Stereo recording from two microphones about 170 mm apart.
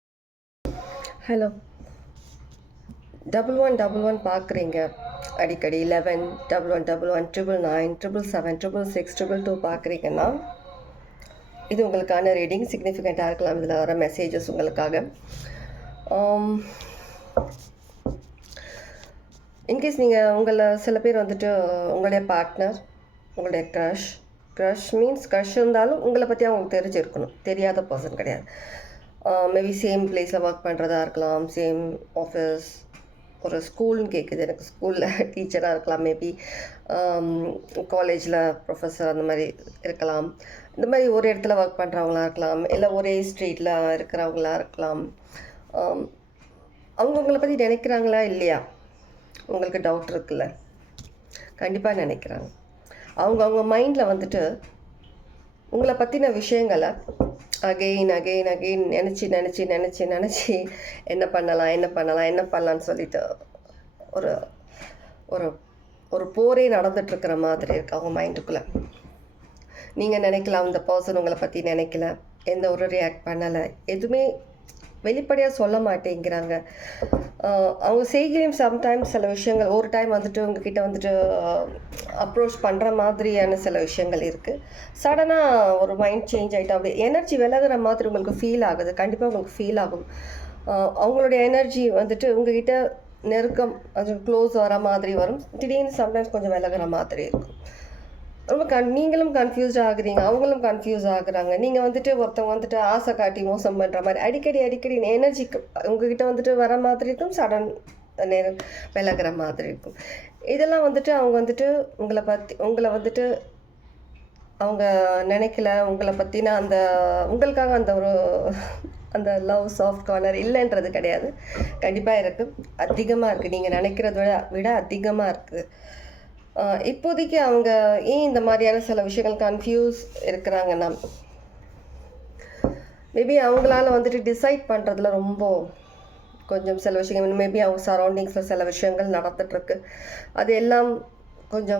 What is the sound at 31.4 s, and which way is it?
Speech, 10° left (ahead or behind).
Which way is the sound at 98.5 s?
10° left (ahead or behind).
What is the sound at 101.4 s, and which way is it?
Speech, 5° left (ahead or behind).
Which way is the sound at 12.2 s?
10° left (ahead or behind).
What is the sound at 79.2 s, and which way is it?
A woman's voice, 50° right (ahead or behind).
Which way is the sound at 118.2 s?
10° left (ahead or behind).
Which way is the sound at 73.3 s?
10° left (ahead or behind).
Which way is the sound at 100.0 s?
55° right (ahead or behind).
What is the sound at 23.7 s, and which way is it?
A woman's voice, 50° right (ahead or behind).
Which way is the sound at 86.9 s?
5° left (ahead or behind).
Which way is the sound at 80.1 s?
15° left (ahead or behind).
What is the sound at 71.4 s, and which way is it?
A woman's voice, 50° right (ahead or behind).